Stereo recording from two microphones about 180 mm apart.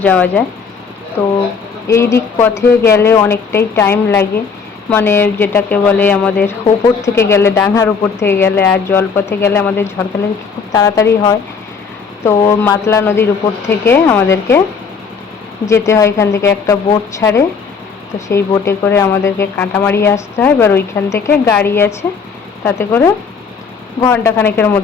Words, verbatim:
যাওয়া যায়। তো এই দিক পথে গেলে অনেকটাই টাইম লাগে, মানে যেটাকে বলে আমাদের ওপর থেকে গেলে, ডাঙার উপর থেকে গেলে, আর জলপথে গেলে আমাদের ঝড়খালি খুব তাড়াতাড়ি হয়। তো মাতলা নদীর উপর থেকে আমাদেরকে যেতে হয়, এখান থেকে একটা বোট ছাড়ে, তো সেই বোটে করে আমাদেরকে কাঁটামারি আসতে হয়। এবার ওইখান থেকে গাড়ি আছে, তাতে করে ঘন্টা খানেকের মধ্যে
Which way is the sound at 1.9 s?
15° left (ahead or behind).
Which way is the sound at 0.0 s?
10° left (ahead or behind).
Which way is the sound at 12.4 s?
15° left (ahead or behind).